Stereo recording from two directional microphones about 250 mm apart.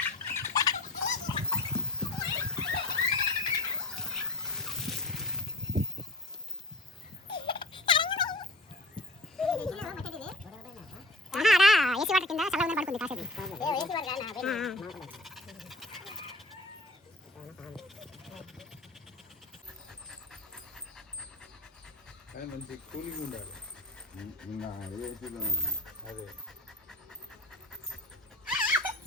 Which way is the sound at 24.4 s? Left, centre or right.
Centre.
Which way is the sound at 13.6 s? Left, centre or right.
Centre.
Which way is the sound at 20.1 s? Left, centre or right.
Centre.